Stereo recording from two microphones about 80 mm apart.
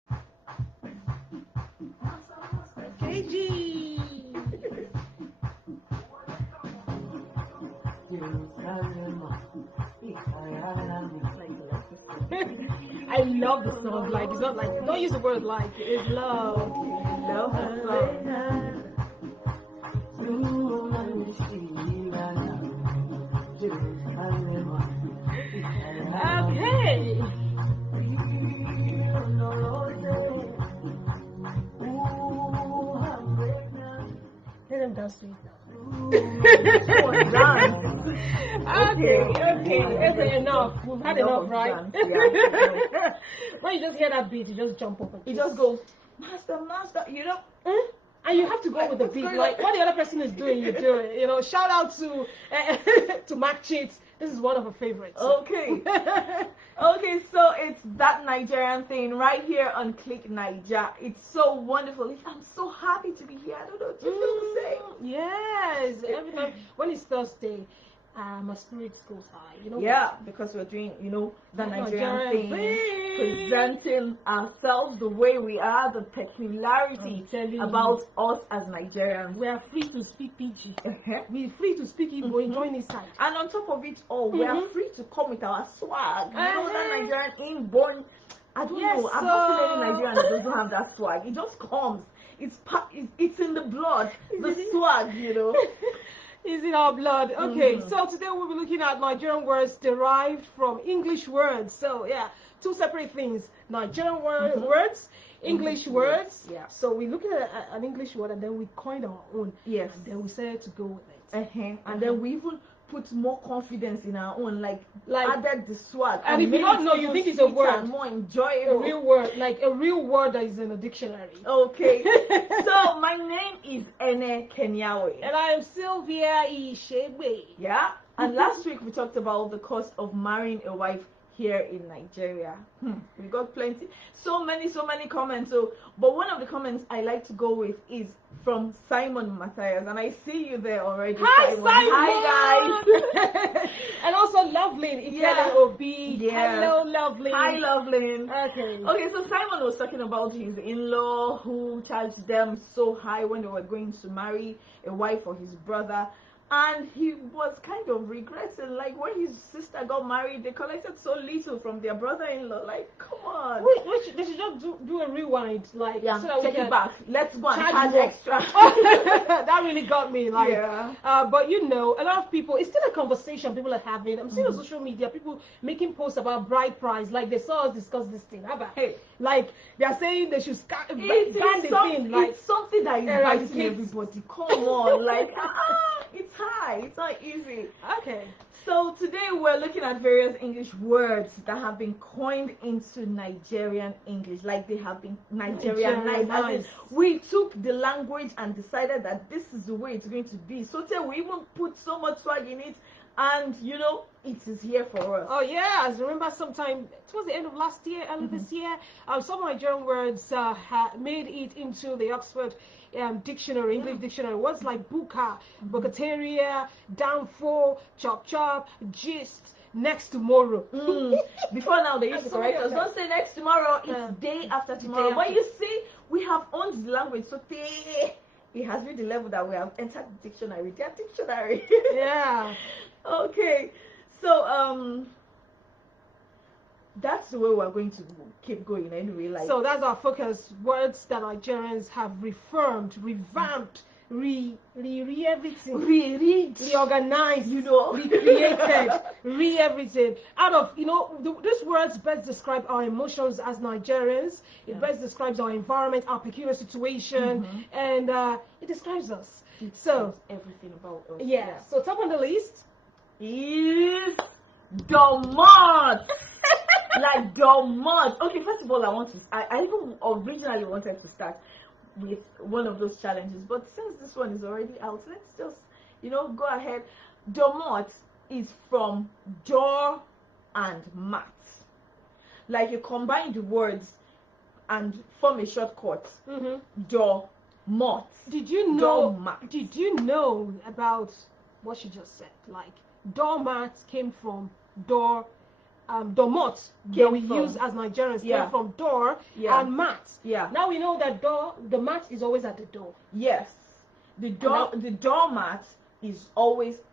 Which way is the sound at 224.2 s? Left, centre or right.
Left.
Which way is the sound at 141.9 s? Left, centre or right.
Left.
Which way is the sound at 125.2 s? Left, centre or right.
Right.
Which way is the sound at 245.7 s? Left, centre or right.
Left.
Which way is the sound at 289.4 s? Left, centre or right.
Right.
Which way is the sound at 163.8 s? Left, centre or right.
Centre.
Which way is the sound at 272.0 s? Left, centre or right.
Left.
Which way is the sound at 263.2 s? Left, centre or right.
Centre.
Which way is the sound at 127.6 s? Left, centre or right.
Left.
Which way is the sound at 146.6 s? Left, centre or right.
Right.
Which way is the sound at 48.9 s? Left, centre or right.
Centre.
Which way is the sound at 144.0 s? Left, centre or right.
Right.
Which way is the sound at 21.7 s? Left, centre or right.
Left.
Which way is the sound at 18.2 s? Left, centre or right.
Right.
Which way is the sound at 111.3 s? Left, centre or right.
Left.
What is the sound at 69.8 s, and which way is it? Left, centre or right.
A woman's voice, left.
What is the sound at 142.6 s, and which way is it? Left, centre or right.
Wail, centre.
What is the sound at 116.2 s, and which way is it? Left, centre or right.
A man's voice, right.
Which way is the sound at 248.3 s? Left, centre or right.
Right.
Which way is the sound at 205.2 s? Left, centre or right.
Right.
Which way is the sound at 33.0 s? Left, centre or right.
Left.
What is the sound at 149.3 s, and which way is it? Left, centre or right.
A woman's voice, centre.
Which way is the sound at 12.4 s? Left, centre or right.
Left.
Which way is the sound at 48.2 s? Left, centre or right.
Centre.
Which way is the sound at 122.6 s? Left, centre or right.
Left.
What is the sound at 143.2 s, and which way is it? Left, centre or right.
Laughter, right.